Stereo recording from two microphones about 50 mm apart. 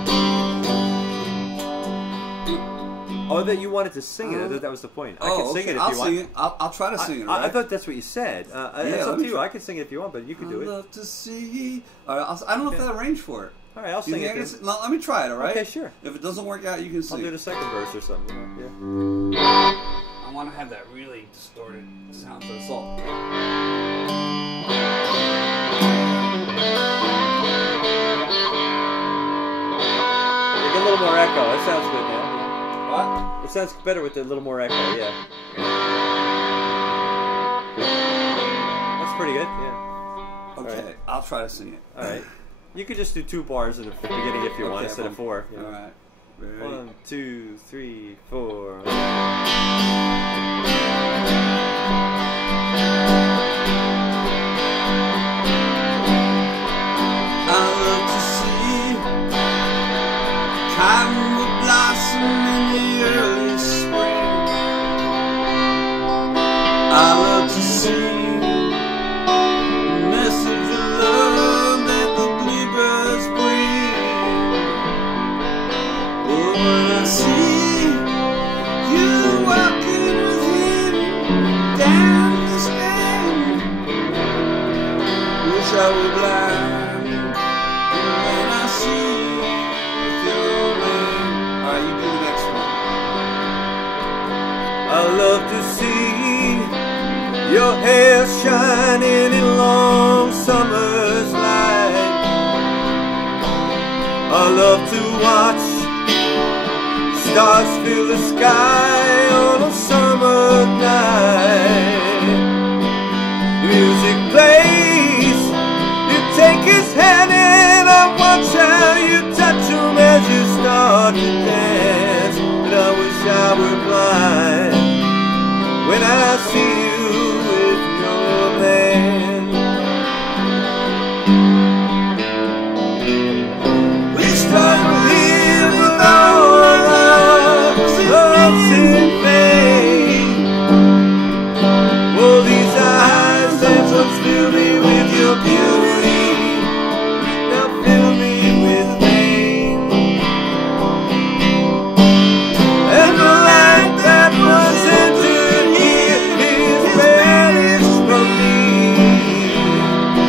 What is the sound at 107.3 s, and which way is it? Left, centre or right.
Music, left.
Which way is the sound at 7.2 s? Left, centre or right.
Left.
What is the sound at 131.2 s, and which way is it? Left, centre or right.
Music, centre.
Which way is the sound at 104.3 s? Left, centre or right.
Left.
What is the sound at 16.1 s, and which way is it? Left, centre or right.
Speech, right.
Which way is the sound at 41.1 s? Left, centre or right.
Right.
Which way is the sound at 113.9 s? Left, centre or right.
Left.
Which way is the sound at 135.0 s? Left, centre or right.
Centre.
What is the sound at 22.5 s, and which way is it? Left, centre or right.
Speech, centre.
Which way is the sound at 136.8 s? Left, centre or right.
Left.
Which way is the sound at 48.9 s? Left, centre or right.
Centre.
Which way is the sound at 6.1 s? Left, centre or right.
Right.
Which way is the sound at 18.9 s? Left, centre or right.
Centre.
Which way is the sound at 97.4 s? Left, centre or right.
Left.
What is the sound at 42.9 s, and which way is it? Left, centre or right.
Speech, left.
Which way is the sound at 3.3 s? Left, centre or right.
Left.